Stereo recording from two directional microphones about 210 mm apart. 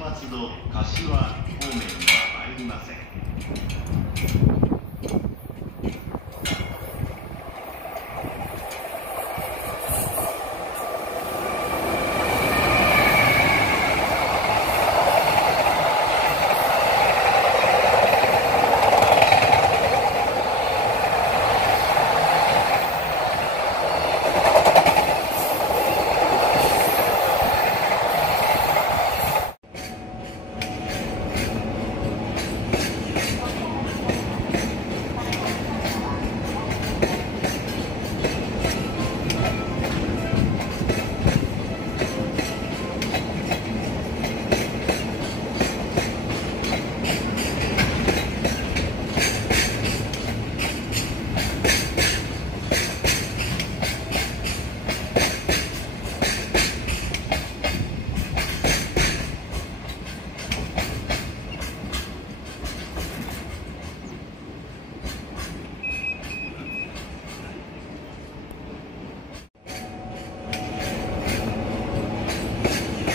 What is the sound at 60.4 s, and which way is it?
Train, 45° left (ahead or behind).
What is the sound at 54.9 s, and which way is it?
Train, 50° left (ahead or behind).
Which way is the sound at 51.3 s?
50° left (ahead or behind).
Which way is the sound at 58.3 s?
50° left (ahead or behind).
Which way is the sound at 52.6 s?
50° left (ahead or behind).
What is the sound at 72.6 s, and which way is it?
Train, 50° left (ahead or behind).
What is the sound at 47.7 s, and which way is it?
Train, 50° left (ahead or behind).